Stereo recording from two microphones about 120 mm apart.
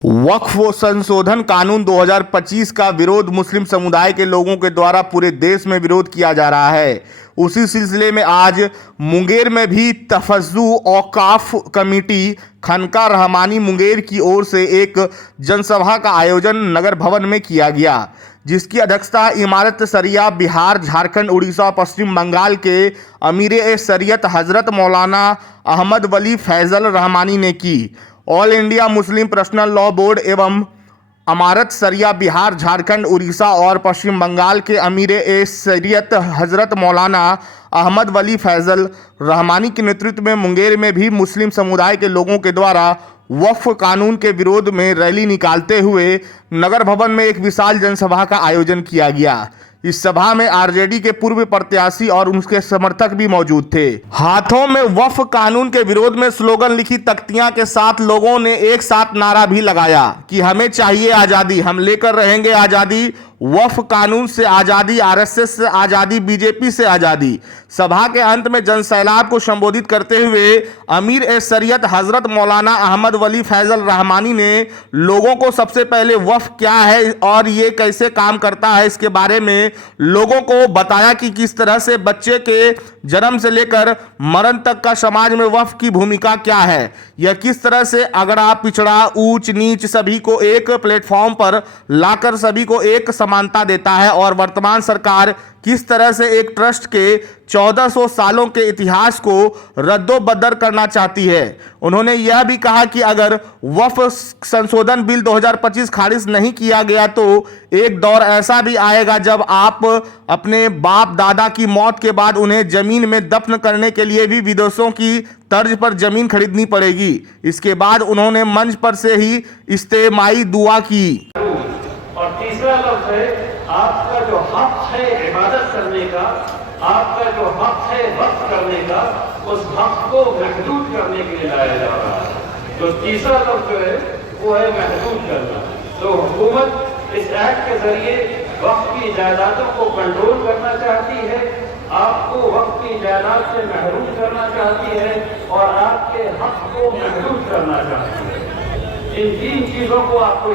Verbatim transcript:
वक्फ व संशोधन कानून दो हज़ार पच्चीस का विरोध मुस्लिम समुदाय के लोगों के द्वारा पूरे देश में विरोध किया जा रहा है। उसी सिलसिले में आज मुंगेर में भी तफज्जु औकाफ कमेटी खनका रहमानी मुंगेर की ओर से एक जनसभा का आयोजन नगर भवन में किया गया, जिसकी अध्यक्षता इमारत शरिया बिहार, झारखंड, उड़ीसा और पश्चिम बंगाल के अमीर शरीयत हजरत मौलाना अहमद वली फैजल रहमानी ने की। All India Muslim personal law board एवं अमारत शरिया बिहार, झारखंड, उड़ीसा और पश्चिम बंगाल के अमीर ए शरीयत हजरत मौलाना अहमद वली फैजल रहमानी के नेतृत्व में मुंगेर में भी मुस्लिम समुदाय के लोगों के द्वारा वक्फ कानून के विरोध में रैली निकालते हुए नगर भवन में एक विशाल जनसभा का आयोजन किया गया। इस सभा में आरजेडी के पूर्व प्रत्याशी और उनके समर्थक भी मौजूद थे। हाथों में वक्फ कानून के विरोध में स्लोगन लिखी तख्तियां के साथ लोगों ने एक साथ नारा भी लगाया कि हमें चाहिए आज़ादी, हम लेकर रहेंगे आज़ादी, वक्फ कानून से आज़ादी, आरएसएस से आज़ादी, बीजेपी से आज़ादी। सभा के अंत में जनसैलाब को संबोधित करते हुए अमीर ए शरीयत हजरत मौलाना अहमद वली फैजल रहमानी ने लोगों को सबसे पहले वक्फ क्या है और ये कैसे काम करता है इसके बारे में लोगों को बताया कि किस तरह से बच्चे के जन्म से लेकर मरण तक का समाज में वक्फ की भूमिका क्या है, यह किस तरह से अगड़ा पिछड़ा ऊंच नीच सभी को एक प्लेटफॉर्म पर लाकर सभी को एक समानता देता है और वर्तमान सरकार किस तरह से एक ट्रस्ट के चौदह सौ सालों के इतिहास को रद्दोबदर करना चाहती है। उन्होंने यह भी कहा कि अगर वक्फ संशोधन बिल दो हज़ार पच्चीस खारिज नहीं किया गया तो एक दौर ऐसा भी आएगा जब आप अपने बाप दादा की मौत के बाद उन्हें जमीन में दफन करने के लिए भी विदेशों की तर्ज पर जमीन खरीदनी पड़ेगी। इसके बाद उन्होंने मंच पर से ही इस्तेमाई दुआ की। और तीसरा लफ्ज़ है आपका जो हक है इबादत करने का, आपका जो हक है वक्फ करने का, उस हक को महदूद करने के लिए लाया जा रहा है। जो तीसरा लफ्ज़ है वो है महदूद करना। तो हुकूमत इस एक्ट के जरिए वक्फ की जायदादों को कंट्रोल करना चाहती है, आपको वक्फ की जायदाद से महरूम करना चाहती है और आपके हक को महदूद करना चाहती है। इन तीन चीज़ों को आपको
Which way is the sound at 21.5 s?
30° left (ahead or behind).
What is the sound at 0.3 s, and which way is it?
A man's voice, 40° left (ahead or behind).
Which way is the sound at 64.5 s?
35° left (ahead or behind).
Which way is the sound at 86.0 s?
40° left (ahead or behind).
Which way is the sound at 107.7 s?
35° left (ahead or behind).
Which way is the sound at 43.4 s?
35° left (ahead or behind).